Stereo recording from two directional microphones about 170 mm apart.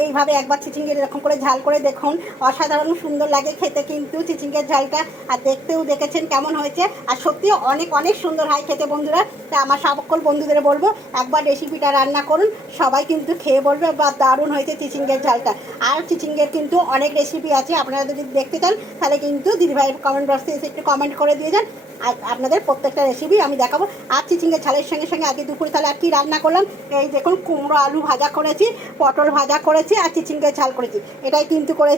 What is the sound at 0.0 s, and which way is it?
A woman's voice, 10° right (ahead or behind).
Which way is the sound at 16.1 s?
20° right (ahead or behind).